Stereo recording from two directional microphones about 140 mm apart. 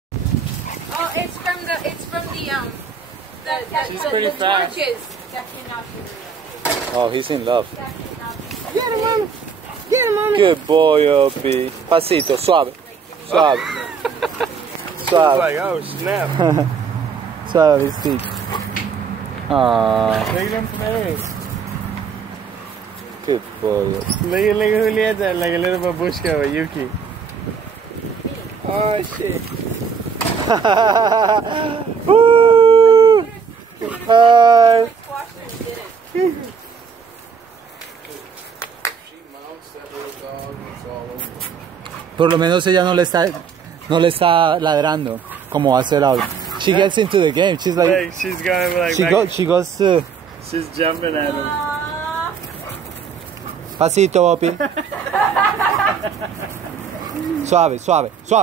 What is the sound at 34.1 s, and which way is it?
Speech, 35° right (ahead or behind).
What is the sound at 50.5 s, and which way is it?
Speech, 45° right (ahead or behind).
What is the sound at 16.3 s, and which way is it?
Speech, 30° right (ahead or behind).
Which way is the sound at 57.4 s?
55° right (ahead or behind).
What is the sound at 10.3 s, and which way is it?
Speech, 35° right (ahead or behind).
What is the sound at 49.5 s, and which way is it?
Speech, 20° right (ahead or behind).